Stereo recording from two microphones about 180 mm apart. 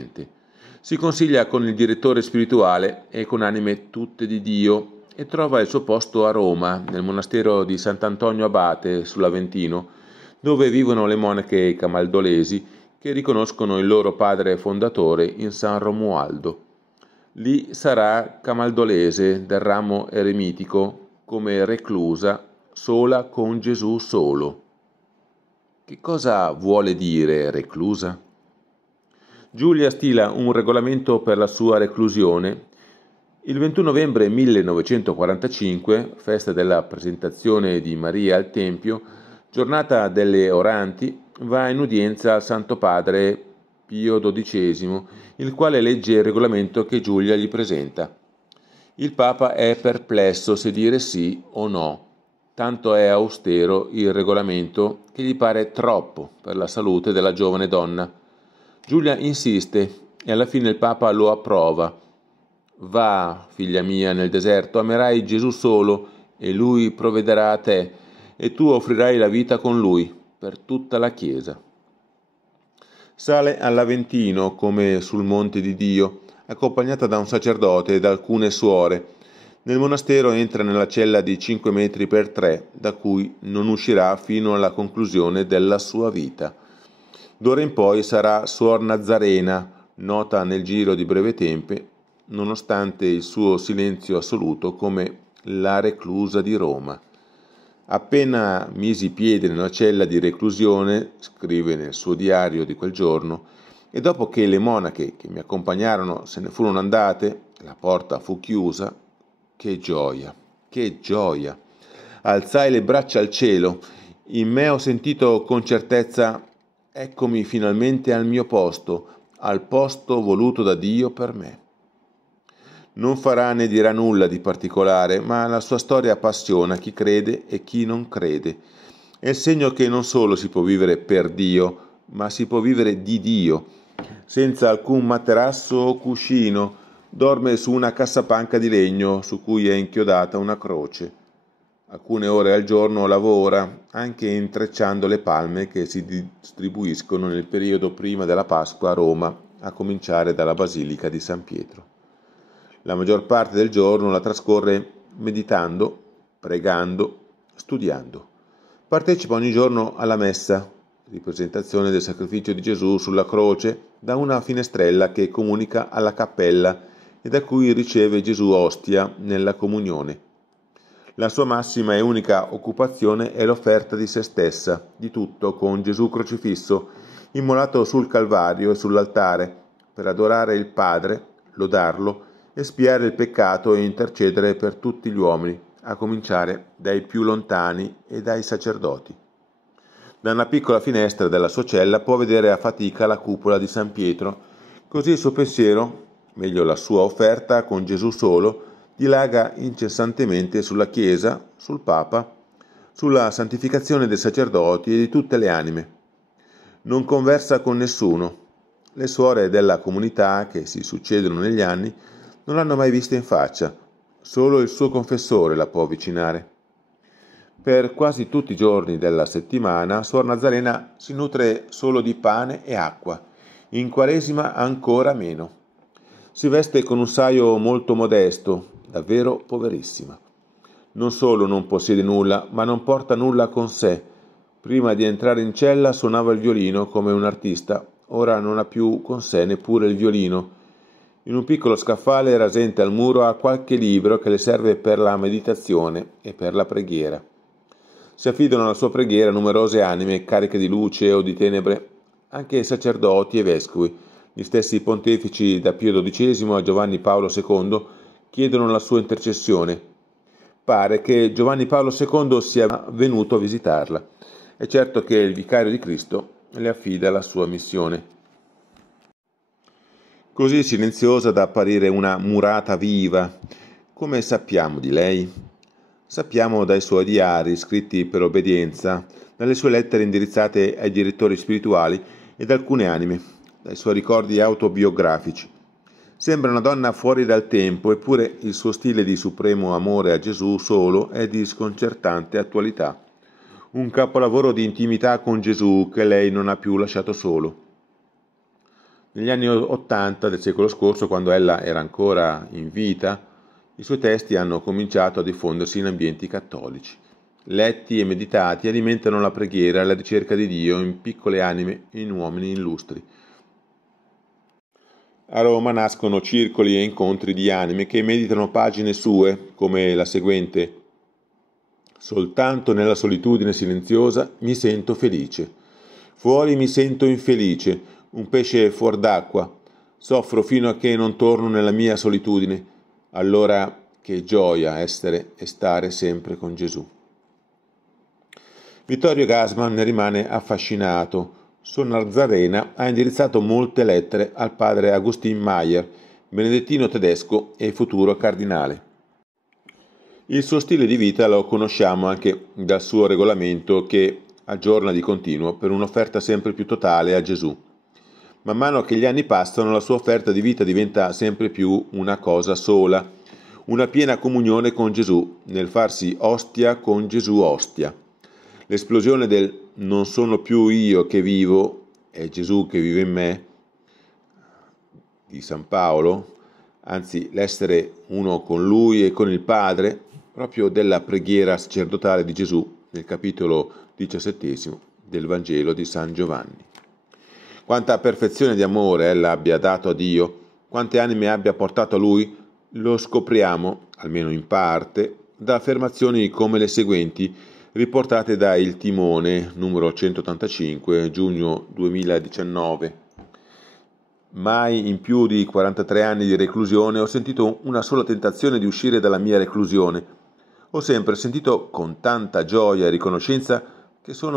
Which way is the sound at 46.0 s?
5° left (ahead or behind).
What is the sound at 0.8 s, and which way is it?
Speech, 5° left (ahead or behind).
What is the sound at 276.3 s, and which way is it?
Speech, 15° left (ahead or behind).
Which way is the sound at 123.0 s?
Centre (ahead or behind).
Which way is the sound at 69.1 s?
Centre (ahead or behind).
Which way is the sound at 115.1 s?
Centre (ahead or behind).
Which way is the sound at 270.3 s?
15° left (ahead or behind).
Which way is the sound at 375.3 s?
5° left (ahead or behind).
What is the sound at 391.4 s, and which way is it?
Speech, 5° left (ahead or behind).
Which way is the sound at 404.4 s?
10° left (ahead or behind).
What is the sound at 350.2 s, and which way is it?
A man's voice, 5° left (ahead or behind).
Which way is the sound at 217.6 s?
10° left (ahead or behind).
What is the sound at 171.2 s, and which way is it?
Speech, 15° left (ahead or behind).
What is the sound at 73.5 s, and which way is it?
Speech, 15° left (ahead or behind).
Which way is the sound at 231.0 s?
10° left (ahead or behind).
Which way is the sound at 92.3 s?
5° left (ahead or behind).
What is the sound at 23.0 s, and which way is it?
Speech, 5° left (ahead or behind).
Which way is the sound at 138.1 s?
20° left (ahead or behind).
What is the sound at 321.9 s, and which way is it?
Speech, 5° left (ahead or behind).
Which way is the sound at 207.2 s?
15° left (ahead or behind).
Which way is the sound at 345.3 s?
5° left (ahead or behind).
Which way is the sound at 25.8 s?
5° left (ahead or behind).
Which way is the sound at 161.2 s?
20° left (ahead or behind).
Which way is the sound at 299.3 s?
10° left (ahead or behind).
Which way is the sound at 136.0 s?
10° left (ahead or behind).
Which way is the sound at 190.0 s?
5° left (ahead or behind).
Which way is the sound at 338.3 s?
5° left (ahead or behind).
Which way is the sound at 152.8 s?
15° left (ahead or behind).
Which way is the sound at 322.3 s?
5° left (ahead or behind).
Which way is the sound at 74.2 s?
5° left (ahead or behind).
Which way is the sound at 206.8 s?
20° left (ahead or behind).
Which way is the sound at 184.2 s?
20° left (ahead or behind).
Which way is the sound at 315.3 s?
5° left (ahead or behind).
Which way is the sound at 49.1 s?
Centre (ahead or behind).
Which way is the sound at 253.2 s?
15° left (ahead or behind).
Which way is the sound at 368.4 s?
5° left (ahead or behind).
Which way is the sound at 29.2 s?
5° left (ahead or behind).